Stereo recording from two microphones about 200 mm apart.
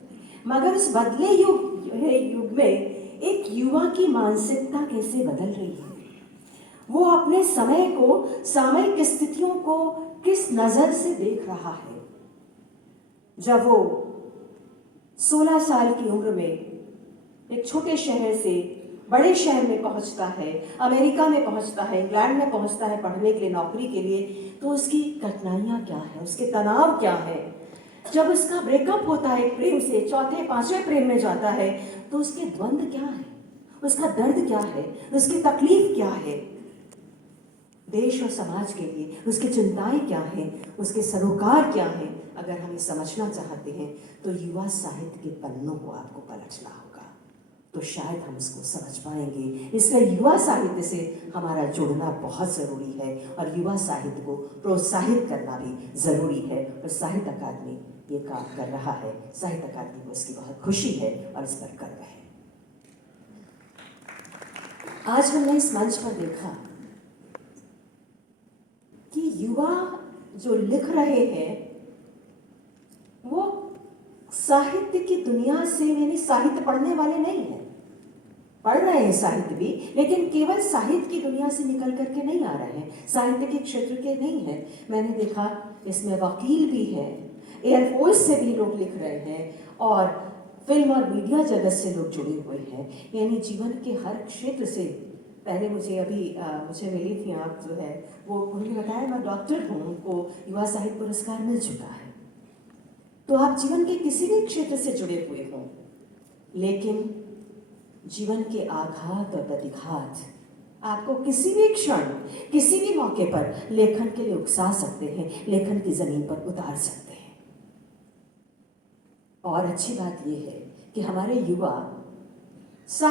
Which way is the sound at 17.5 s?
25° right (ahead or behind).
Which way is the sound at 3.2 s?
25° right (ahead or behind).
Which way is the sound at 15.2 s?
25° right (ahead or behind).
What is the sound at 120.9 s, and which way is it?
A woman's voice, 25° right (ahead or behind).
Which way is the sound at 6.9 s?
25° right (ahead or behind).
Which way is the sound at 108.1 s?
25° right (ahead or behind).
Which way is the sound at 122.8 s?
25° right (ahead or behind).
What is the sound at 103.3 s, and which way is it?
A woman's voice, 25° right (ahead or behind).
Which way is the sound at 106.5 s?
25° right (ahead or behind).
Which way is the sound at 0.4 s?
25° right (ahead or behind).